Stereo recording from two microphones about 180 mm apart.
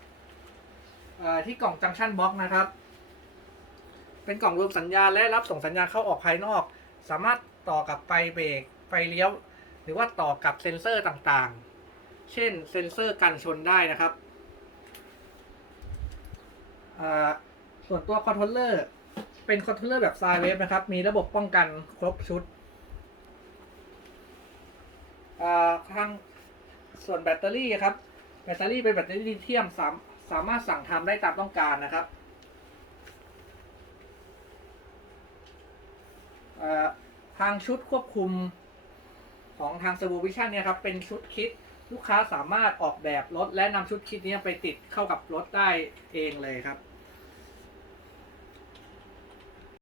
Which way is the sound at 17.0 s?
70° left (ahead or behind).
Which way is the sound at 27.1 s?
40° left (ahead or behind).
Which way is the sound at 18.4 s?
70° left (ahead or behind).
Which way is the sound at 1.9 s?
75° left (ahead or behind).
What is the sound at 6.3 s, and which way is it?
A woman's voice, 25° left (ahead or behind).